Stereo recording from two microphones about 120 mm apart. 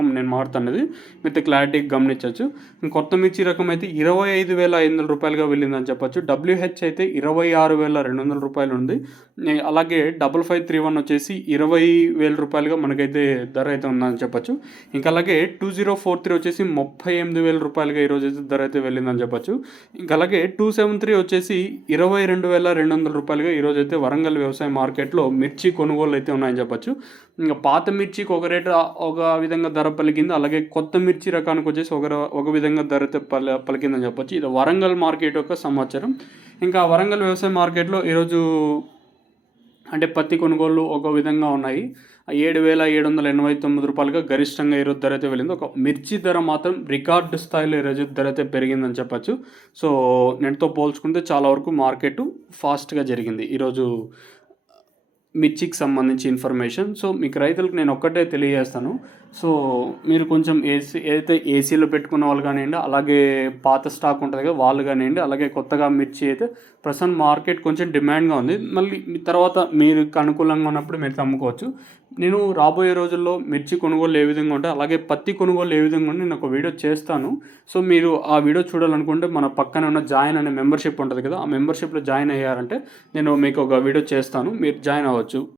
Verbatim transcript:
నేను మారుతున్నది మీరు క్లారిటీగా గమనించవచ్చు. కొత్త మిర్చి రకం అయితే ఇరవై ఐదు వేల ఐదు వందల రూపాయలుగా వెళ్ళిందని చెప్పొచ్చు. డబ్ల్యూహెచ్ అయితే ఇరవై ఆరు వేల రెండు వందల రూపాయలు ఉంది. అలాగే డబల్ ఫైవ్ త్రీ వన్ వచ్చేసి ఇరవై వేల రూపాయలుగా మనకైతే ధర అయితే ఉందని చెప్పొచ్చు. ఇంకా అలాగే టూ జీరో ఫోర్ త్రీ వచ్చేసి ముప్పై ఎనిమిది వేల రూపాయలుగా ఈరోజు అయితే ధర అయితే వెళ్ళిందని చెప్పొచ్చు. ఇంకా అలాగే టూ సెవెన్ త్రీ వచ్చేసి ఇరవై రెండు వేల రెండు వందల రూపాయలుగా ఈరోజు అయితే వరంగల్ వ్యవసాయ మార్కెట్లో మిర్చి కొనుగోలు అయితే ఉన్నాయని చెప్పొచ్చు. ఇంకా పాత మిర్చికి ఒక రేటు ఒక విధంగా ధర పలికింది, అలాగే కొత్త మిర్చి రకానికి వచ్చేసి ఒక ఒక విధంగా ధర అయితే పలి పలికిందని చెప్పొచ్చు. ఇది వరంగల్ మార్కెట్ యొక్క సమాచారం. ఇంకా వరంగల్ వ్యవసాయ మార్కెట్లో ఈరోజు అంటే పత్తి కొనుగోళ్ళు ఒక విధంగా ఉన్నాయి. ఏడు వేల ఏడు వందల ఎనభై తొమ్మిది రూపాయలుగా గరిష్టంగా ఈరోజు ధర అయితే వెళ్ళింది. ఒక మిర్చి ధర మాత్రం రికార్డు స్థాయిలో ఈరోజు ధర అయితే పెరిగిందని చెప్పచ్చు. సో నెట్తో పోల్చుకుంటే చాలా వరకు మార్కెట్ ఫాస్ట్గా జరిగింది ఈరోజు మిర్చికి సంబంధించి ఇన్ఫర్మేషన్. సో మీకు రైతులకు నేను ఒక్కటే తెలియజేస్తాను. సో మీరు కొంచెం ఏసీ ఏదైతే ఏసీలో పెట్టుకున్న వాళ్ళు కానివ్వండి, అలాగే పాత స్టాక్ ఉంటుంది కదా వాళ్ళు కానివ్వండి, అలాగే కొత్తగా మిర్చి అయితే ప్రస్తుతం మార్కెట్ కొంచెం డిమాండ్గా ఉంది. మళ్ళీ తర్వాత మీరు అనుకూలంగా ఉన్నప్పుడు మీరు అమ్ముకోవచ్చు. నేను రాబోయే రోజుల్లో మిర్చి కొనుగోలు ఏ విధంగా ఉంటాయి, అలాగే పత్తి కొనుగోలు ఏ విధంగా ఉంటే నేను ఒక వీడియో చేస్తాను. సో మీరు ఆ వీడియో చూడాలనుకుంటే మన పక్కన ఉన్న జాయిన్ అనే మెంబర్షిప్ ఉంటుంది కదా, ఆ మెంబర్షిప్లో జాయిన్ అయ్యారంటే నేను మీకు ఒక వీడియో చేస్తాను, మీరు జాయిన్ అవ్వచ్చు.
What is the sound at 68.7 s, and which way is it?
Speech, 15° right (ahead or behind).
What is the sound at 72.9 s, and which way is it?
Speech, 5° left (ahead or behind).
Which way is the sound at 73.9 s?
Centre (ahead or behind).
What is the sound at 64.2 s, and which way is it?
Speech, 5° left (ahead or behind).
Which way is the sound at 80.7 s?
10° left (ahead or behind).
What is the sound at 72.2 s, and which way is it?
Speech, 20° left (ahead or behind).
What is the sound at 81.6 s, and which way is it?
Speech, 10° left (ahead or behind).